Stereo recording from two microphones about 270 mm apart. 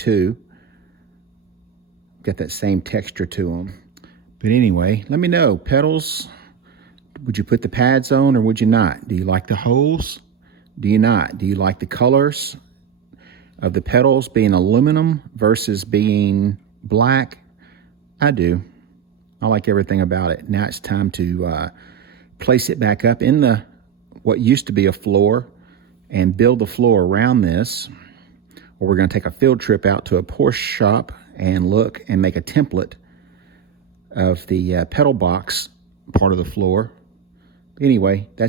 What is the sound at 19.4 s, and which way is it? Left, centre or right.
Speech, right.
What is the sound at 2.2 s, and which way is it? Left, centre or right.
Speech, right.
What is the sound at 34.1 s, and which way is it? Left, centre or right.
Speech, right.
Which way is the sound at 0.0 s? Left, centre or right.
Right.